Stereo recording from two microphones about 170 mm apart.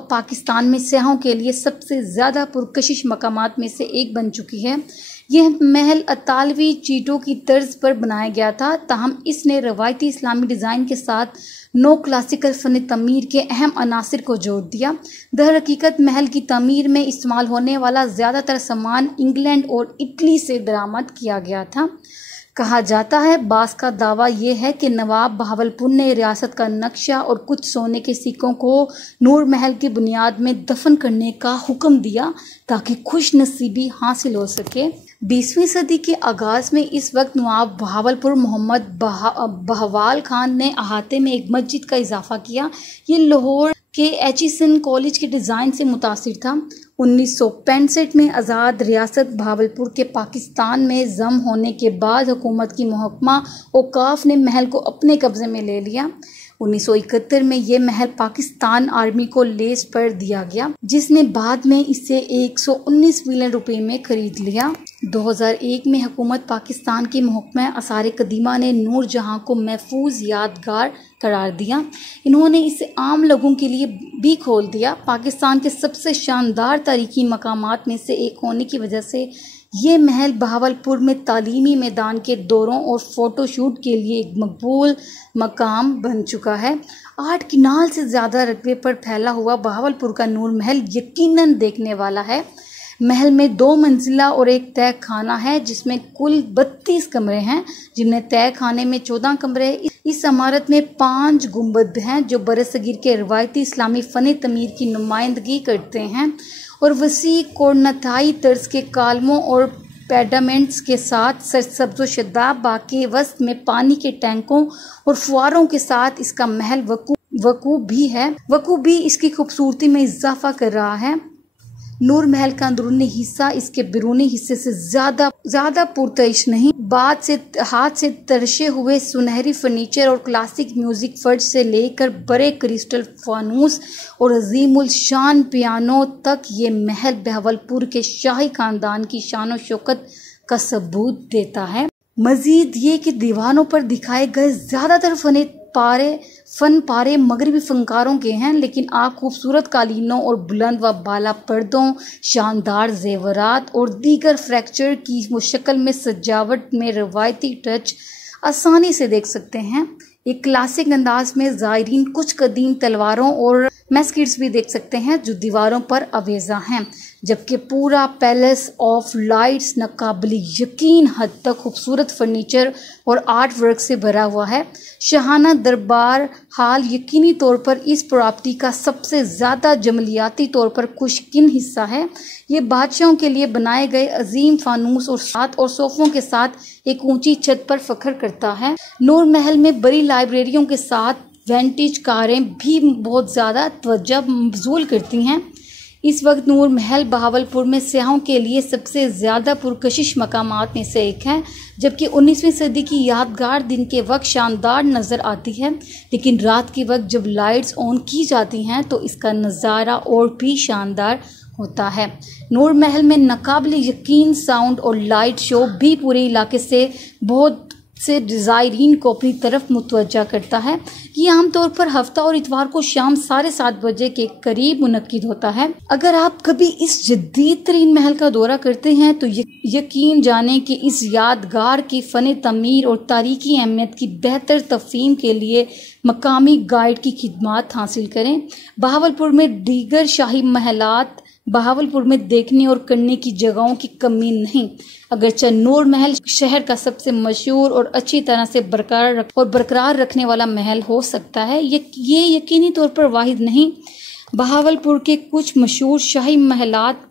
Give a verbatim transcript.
पाकिस्तान में सयाहों के लिए सबसे ज़्यादा पुरकशिश मकामात में से एक बन चुकी है। यह महल अतालवी चीटों की तर्ज पर बनाया गया था, ताहम इसने रवायती इस्लामी डिज़ाइन के साथ नो क्लासिकल फ़न तमीर के अहम अनासिर को जोड़ दिया। दरहकीकत महल की तमीर में इस्तेमाल होने वाला ज़्यादातर सामान इंग्लैंड और इटली से दरामद किया गया था। कहा जाता है, बास का दावा यह है कि नवाब बहावलपुर ने रियासत का नक्शा और कुछ सोने के सिक्कों को नूर महल की बुनियाद में दफन करने का हुक्म दिया ताकि खुश नसीबी हासिल हो सके। बीसवीं सदी के आगाज में इस वक्त नवाब बहावलपुर मोहम्मद बहवाल खान ने अहाते में एक मस्जिद का इजाफा किया। ये लाहौर के एचिसन कॉलेज के डिज़ाइन से मुतासिर था। उन्नीस सौ पैंसठ में आज़ाद रियासत बहावलपुर के पाकिस्तान में जम होने के बाद हुकूमत की महकमा औकाफ ने महल को अपने कब्जे में ले लिया। उन्नीस सौ इकहत्तर में यह महल पाकिस्तान आर्मी को लीज पर दिया गया, जिसने बाद में इसे एक सौ उन्नीस मिलियन रुपए में खरीद लिया। दो हज़ार एक में हुकूमत पाकिस्तान की महकमा आसार कदीमा ने नूर जहां को महफूज यादगार करार दिया। इन्होंने इसे आम लोगों के लिए भी खोल दिया। पाकिस्तान के सबसे शानदार तारीखी मकामात में से एक होने की वजह से ये महल बहावलपुर में तालीमी मैदान के दौरों और फ़ोटोशूट के लिए एक मकबूल मकाम बन चुका है। आठ किनाल से ज़्यादा रकबे पर फैला हुआ बहावलपुर का नूर महल यकीनन देखने वाला है। महल में दो मंजिला और एक तय खाना है, जिसमें कुल बत्तीस कमरे हैं, जिनमें तय खाने में चौदह कमरे। इस इमारत में पांच गुंबद हैं जो बरसगीर के रवायती इस्लामी फ़न तमीर की नुमाइंदगी करते हैं और वसी कोरनथाई तर्ज के कालमों और पेडामेंट्स के साथ सरसब्ज़ शदाब बाग के वस्त में पानी के टैंकों और फुआरों के साथ इसका महल वकू वकू भी है वकू भी इसकी खूबसूरती में इजाफा कर रहा है। नूर महल का अंदरूनी हिस्सा इसके बैरूनी हिस्से से ज्यादा ज्यादा पुरतइश नहीं। बाद से हाथ से तरशे हुए सुनहरी फर्नीचर और क्लासिक म्यूजिक फर्श से लेकर बड़े क्रिस्टल फानूस और अजीमुल शान पियानो तक ये महल बहावलपुर के शाही खानदान की शान और शौकत का सबूत देता है। मजीद ये कि दीवानों पर दिखाए गए ज्यादातर फने पारे फन पारे मगरबी फनकारों के हैं, लेकिन आप खूबसूरत कालीनों और बुलंद व बाला पर्दों, शानदार जेवरात और दीगर फ्रैक्चर की मुशक्ल में सजावट में रवायती टच आसानी से देख सकते हैं। एक क्लासिक अंदाज में ज़ायरीन कुछ कदीम तलवारों और मैस्किट्स भी देख सकते हैं जो दीवारों पर अवेजा हैं, जबकि पूरा पैलेस ऑफ लाइट्स नाकाबिल यकीन हद तक खूबसूरत फर्नीचर और आर्ट वर्क से भरा हुआ है। शाहाना दरबार हाल यकीनी तौर पर इस प्रॉपर्टी का सबसे ज़्यादा जमलियाती तौर पर खुशकिन हिस्सा है। ये बादशाहों के लिए बनाए गए अजीम फानूस और साथ और सोफों के साथ एक ऊंची छत पर फख्र करता है। नूर महल में बड़ी लाइब्रेरियों के साथ वेंटेज कारें भी बहुत ज़्यादा तवज्जो मबज़ूल करती हैं। इस वक्त नूर महल बहावलपुर में सयाहों के लिए सबसे ज़्यादा पुरकशिश मकामात में से एक है, जबकि उन्नीसवीं सदी की यादगार दिन के वक्त शानदार नज़र आती है, लेकिन रात के वक्त जब लाइट्स ऑन की जाती हैं तो इसका नज़ारा और भी शानदार होता है। नूर महल में नाकाबिल यकीन साउंड और लाइट शो भी पूरे इलाके से बहुत से ज़ायरीन को अपनी तरफ मुतवज्जा करता है। ये आमतौर पर हफ्ता और इतवार को शाम साढ़े सात बजे के करीब मुनक्किद होता है। अगर आप कभी इस जदीद तरीन महल का दौरा करते हैं तो यकीन जाने कि इस यादगार की फ़न तमीर और तारीखी अहमियत की बेहतर तफहीम के लिए मकामी गाइड की खिदमात हासिल करें। बहावलपुर में दीगर शाही महलात बहावलपुर में देखने और करने की जगहों की कमी नहीं, अगरचे नूर महल शहर का सबसे मशहूर और अच्छी तरह से बरकरार और बरकरार रखने वाला महल हो सकता है। ये ये यकीनी तौर पर वाहिद नहीं। बहावलपुर के कुछ मशहूर शाही महलात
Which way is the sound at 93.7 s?
5° left (ahead or behind).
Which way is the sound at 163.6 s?
10° left (ahead or behind).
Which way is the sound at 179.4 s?
10° left (ahead or behind).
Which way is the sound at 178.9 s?
Centre (ahead or behind).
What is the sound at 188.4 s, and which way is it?
A woman's voice, 15° left (ahead or behind).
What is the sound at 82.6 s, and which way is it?
A woman's voice, 5° left (ahead or behind).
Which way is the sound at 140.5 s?
5° right (ahead or behind).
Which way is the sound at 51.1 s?
5° left (ahead or behind).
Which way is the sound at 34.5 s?
25° left (ahead or behind).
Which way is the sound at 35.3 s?
Centre (ahead or behind).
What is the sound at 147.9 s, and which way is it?
A woman's voice, 10° left (ahead or behind).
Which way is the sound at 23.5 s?
15° left (ahead or behind).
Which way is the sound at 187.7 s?
5° right (ahead or behind).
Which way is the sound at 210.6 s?
5° left (ahead or behind).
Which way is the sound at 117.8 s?
15° left (ahead or behind).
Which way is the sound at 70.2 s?
10° left (ahead or behind).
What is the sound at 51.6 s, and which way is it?
A woman's voice, 15° left (ahead or behind).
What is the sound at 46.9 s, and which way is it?
A woman's voice, 15° left (ahead or behind).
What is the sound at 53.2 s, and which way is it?
A woman's voice, 15° left (ahead or behind).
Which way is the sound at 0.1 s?
10° left (ahead or behind).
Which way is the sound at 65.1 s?
5° left (ahead or behind).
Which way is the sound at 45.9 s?
15° left (ahead or behind).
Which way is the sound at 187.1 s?
10° left (ahead or behind).